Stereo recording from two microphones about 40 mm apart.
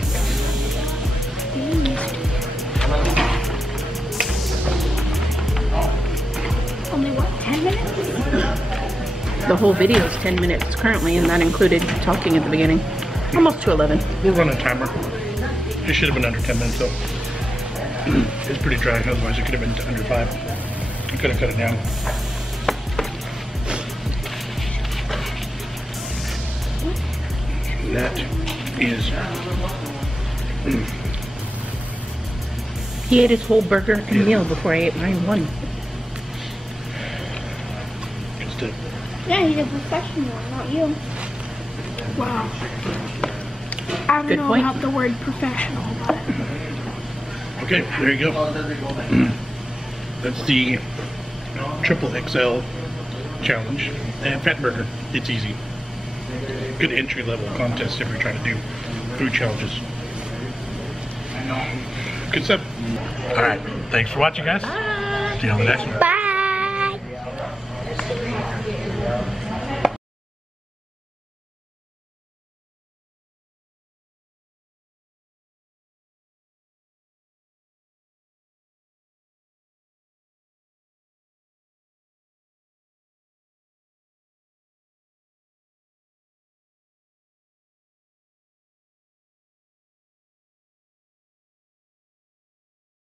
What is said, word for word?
Only what, ten minutes? The whole video is ten minutes currently, and that included talking at the beginning. Almost to eleven. We'll run a timer. It should have been under ten minutes though. It's pretty dry, otherwise it could have been under five. I could have cut it down. That is... Mm. He ate his whole burger and yeah. meal before I ate mine one. Instead. Yeah, he's a professional, not you. Wow. I don't Good know point. about the word professional, but... Okay, there you go. That's the triple X L challenge. And Fat Burger, it's easy. Good entry level contest if you're trying to do food challenges. Good stuff. Alright, thanks for watching, guys. Bye. See you on the next one. Bye.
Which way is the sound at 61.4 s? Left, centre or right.
Centre.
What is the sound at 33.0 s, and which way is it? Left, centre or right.
Speech, centre.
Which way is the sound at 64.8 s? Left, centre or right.
Centre.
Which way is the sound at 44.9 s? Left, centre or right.
Centre.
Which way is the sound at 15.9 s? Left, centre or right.
Centre.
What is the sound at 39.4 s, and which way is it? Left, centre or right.
Speech, centre.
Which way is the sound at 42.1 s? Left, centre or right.
Centre.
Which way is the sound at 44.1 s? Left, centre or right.
Left.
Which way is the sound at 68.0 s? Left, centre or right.
Centre.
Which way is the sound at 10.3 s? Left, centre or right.
Centre.